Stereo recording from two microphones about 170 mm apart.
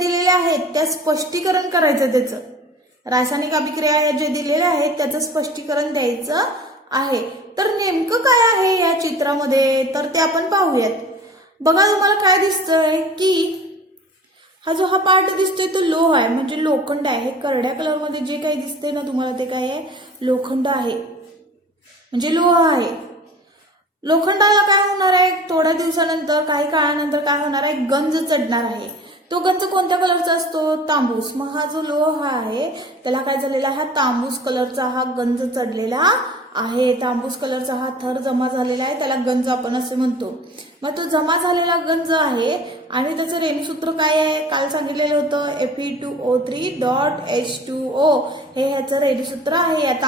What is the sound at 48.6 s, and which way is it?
A woman's voice, 25° right (ahead or behind).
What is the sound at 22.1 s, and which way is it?
A woman's voice, 25° right (ahead or behind).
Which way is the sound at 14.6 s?
30° right (ahead or behind).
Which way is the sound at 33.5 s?
25° right (ahead or behind).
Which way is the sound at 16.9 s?
25° right (ahead or behind).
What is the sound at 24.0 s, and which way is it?
A woman's voice, 25° right (ahead or behind).